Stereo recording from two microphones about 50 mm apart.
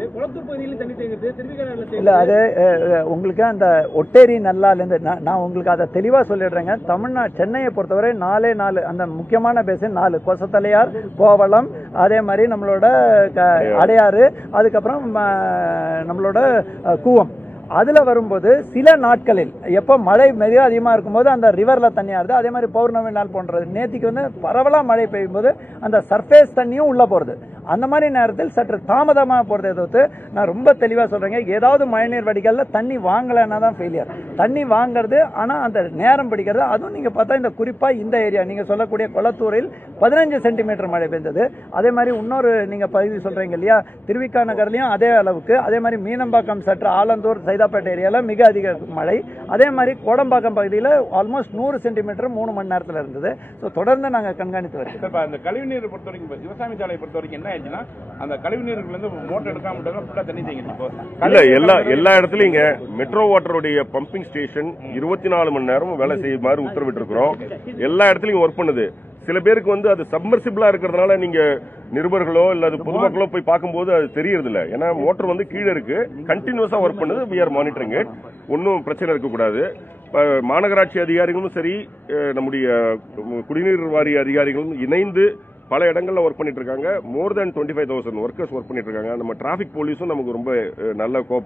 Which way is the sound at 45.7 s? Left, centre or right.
Left.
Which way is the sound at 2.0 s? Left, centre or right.
Left.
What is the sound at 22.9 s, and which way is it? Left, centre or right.
A man's voice, left.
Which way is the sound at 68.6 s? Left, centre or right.
Left.